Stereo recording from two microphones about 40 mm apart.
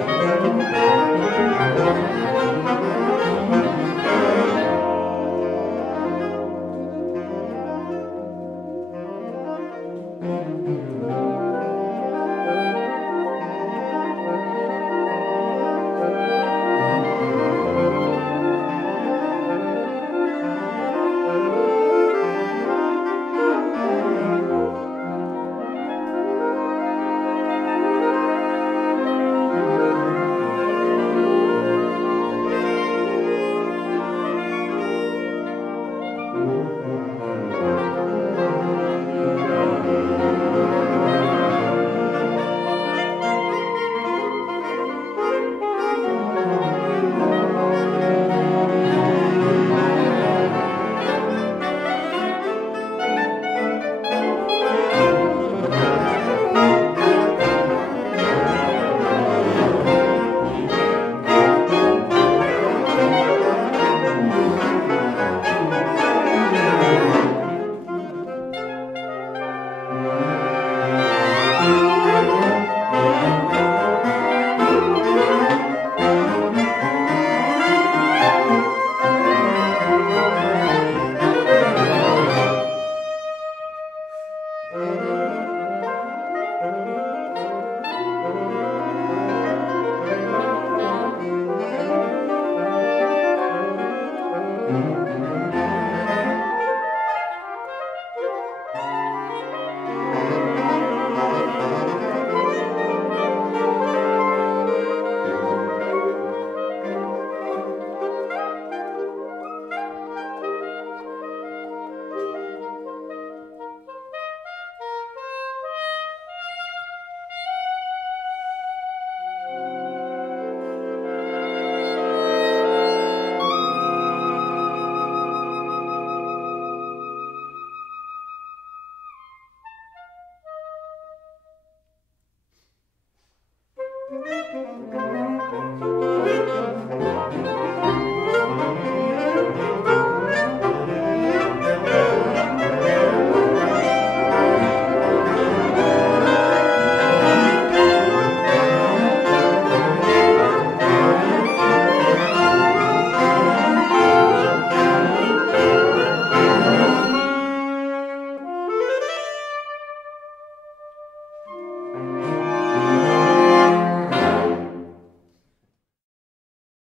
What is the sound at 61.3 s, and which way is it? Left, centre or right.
Music, centre.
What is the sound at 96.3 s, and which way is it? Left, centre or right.
Clarinet, centre.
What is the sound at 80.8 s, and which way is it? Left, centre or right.
Brass instrument, centre.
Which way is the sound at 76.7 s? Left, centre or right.
Centre.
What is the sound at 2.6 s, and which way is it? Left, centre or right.
Brass instrument, centre.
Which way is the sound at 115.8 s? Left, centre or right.
Right.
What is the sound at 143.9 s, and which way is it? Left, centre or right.
Music, centre.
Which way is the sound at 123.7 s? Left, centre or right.
Centre.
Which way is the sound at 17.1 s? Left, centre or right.
Centre.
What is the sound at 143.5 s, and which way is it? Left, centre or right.
Brass instrument, centre.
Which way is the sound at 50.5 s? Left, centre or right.
Right.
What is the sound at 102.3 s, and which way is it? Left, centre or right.
Clarinet, centre.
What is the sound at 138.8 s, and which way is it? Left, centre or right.
Music, centre.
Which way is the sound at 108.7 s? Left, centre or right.
Centre.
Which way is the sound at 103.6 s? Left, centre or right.
Centre.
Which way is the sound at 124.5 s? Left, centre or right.
Centre.